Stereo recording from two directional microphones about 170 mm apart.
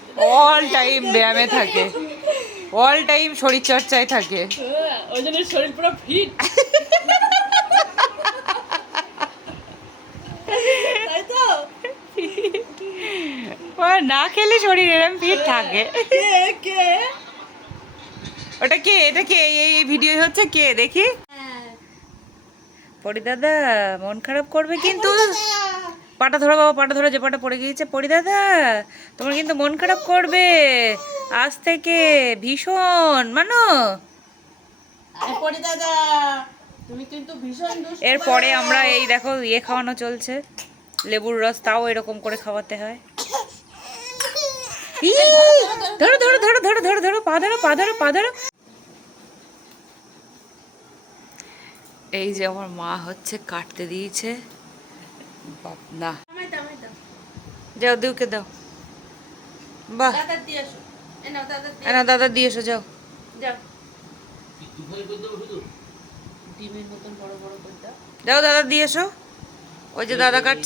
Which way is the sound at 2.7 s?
20° right (ahead or behind).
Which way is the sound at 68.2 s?
10° right (ahead or behind).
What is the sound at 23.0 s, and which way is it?
Speech, 15° right (ahead or behind).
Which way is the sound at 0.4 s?
15° right (ahead or behind).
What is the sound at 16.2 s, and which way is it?
Speech, 55° right (ahead or behind).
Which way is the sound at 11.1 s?
50° right (ahead or behind).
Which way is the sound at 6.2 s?
15° right (ahead or behind).